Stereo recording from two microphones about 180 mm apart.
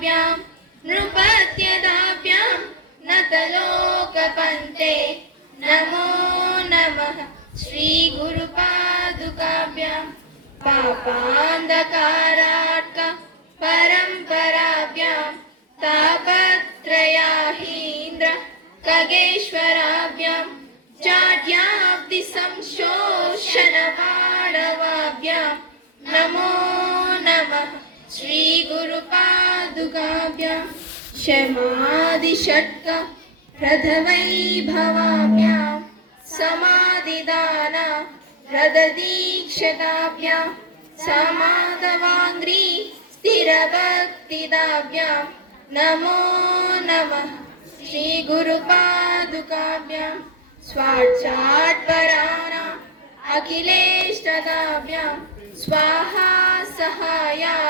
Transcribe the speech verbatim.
नृपत्यदाभ्यां नतलोकपन्ते नमो नमः श्रीगुरुपादुकाभ्यां पापान्धकारार्क परम्पराभ्यां तापत्रयाहीन्द्र खगेश्वराभ्यां चाढ्याब्धिसंशोषणवाडवाभ्यां नमो नमः श्रीगुरुपादुकाभ्यां शमादिषट्क रथवैभवाभ्यां समाधिदान रथदीक्षकाभ्यां समाधवाङ्घ्रि स्थिरभक्तिदाभ्यां नमो नमः श्रीगुरुपादुकाभ्यां स्वाक्षात्पराणां अखिलेष्टदाभ्यां स्वाहा सहाया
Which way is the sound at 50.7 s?
55° right (ahead or behind).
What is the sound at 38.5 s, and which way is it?
Female singing, 55° right (ahead or behind).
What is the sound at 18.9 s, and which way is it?
Child singing, 50° right (ahead or behind).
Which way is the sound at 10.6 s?
50° right (ahead or behind).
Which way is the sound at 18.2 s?
50° right (ahead or behind).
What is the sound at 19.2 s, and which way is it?
Child singing, 50° right (ahead or behind).